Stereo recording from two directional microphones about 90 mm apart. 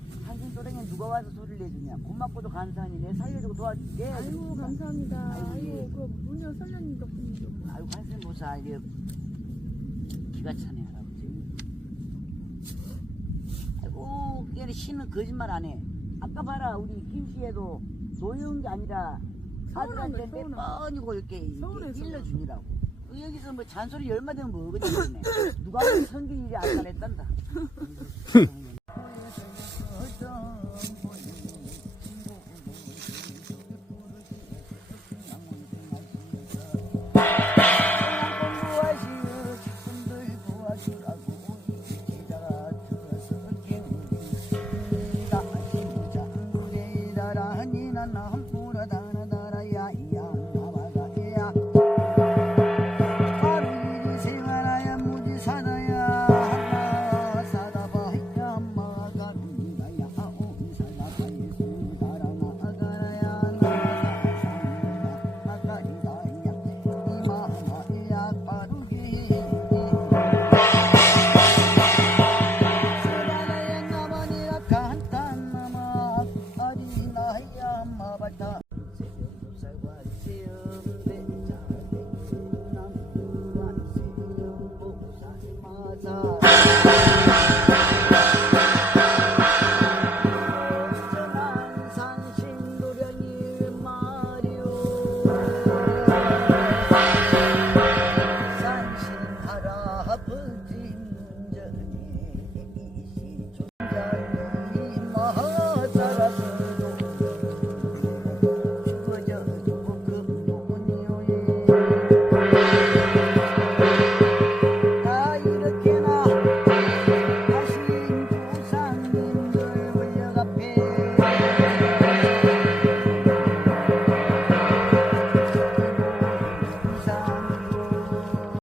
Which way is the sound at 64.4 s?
20° left (ahead or behind).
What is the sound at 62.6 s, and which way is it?
Music, 45° left (ahead or behind).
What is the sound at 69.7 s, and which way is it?
Gong, 55° left (ahead or behind).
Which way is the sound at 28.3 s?
50° left (ahead or behind).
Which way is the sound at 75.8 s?
50° left (ahead or behind).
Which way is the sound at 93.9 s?
Centre (ahead or behind).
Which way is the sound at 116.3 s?
5° right (ahead or behind).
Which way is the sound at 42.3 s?
25° left (ahead or behind).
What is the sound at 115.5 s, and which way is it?
Music, 15° right (ahead or behind).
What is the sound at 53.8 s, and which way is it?
Music, 20° left (ahead or behind).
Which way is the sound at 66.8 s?
35° left (ahead or behind).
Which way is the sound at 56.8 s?
10° left (ahead or behind).